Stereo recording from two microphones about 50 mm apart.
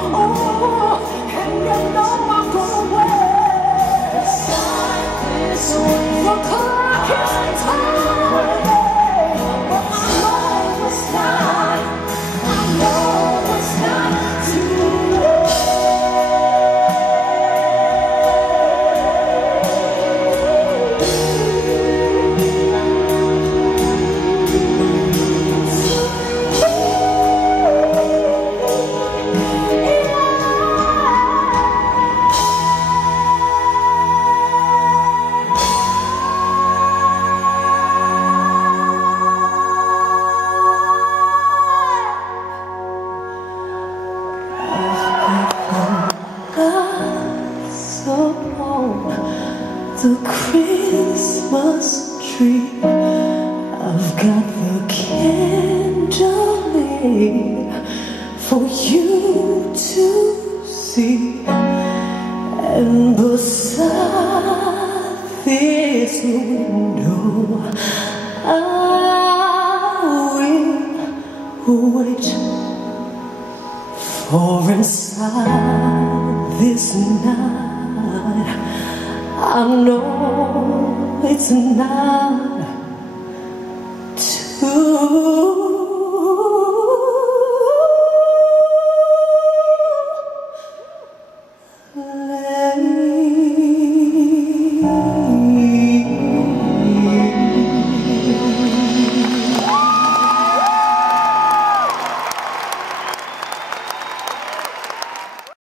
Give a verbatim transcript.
The Christmas tree, I've got the candle lit for you to see, and beside this window I will wait, for inside this night I know it's not too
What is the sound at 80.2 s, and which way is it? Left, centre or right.
Music, centre.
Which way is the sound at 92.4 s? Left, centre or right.
Left.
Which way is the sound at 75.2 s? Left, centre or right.
Centre.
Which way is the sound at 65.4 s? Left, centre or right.
Left.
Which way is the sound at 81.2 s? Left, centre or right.
Left.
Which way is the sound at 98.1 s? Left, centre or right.
Centre.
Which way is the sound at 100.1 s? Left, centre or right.
Centre.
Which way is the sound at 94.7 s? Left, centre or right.
Left.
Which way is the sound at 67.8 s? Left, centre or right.
Left.